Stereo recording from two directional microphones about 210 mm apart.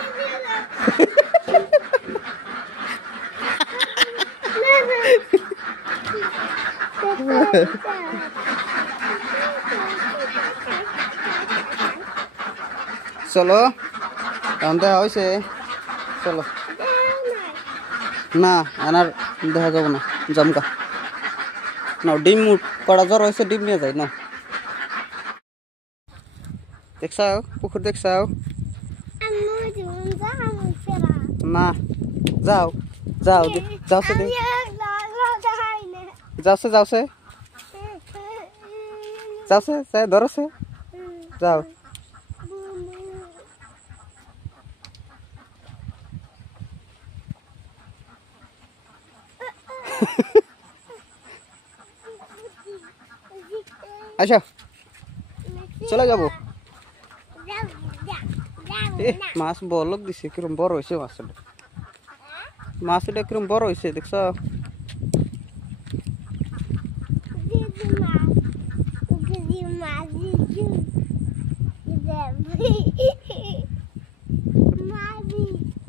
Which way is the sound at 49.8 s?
15° left (ahead or behind).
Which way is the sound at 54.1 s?
25° left (ahead or behind).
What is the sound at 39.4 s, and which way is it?
Speech, 10° left (ahead or behind).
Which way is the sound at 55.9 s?
20° left (ahead or behind).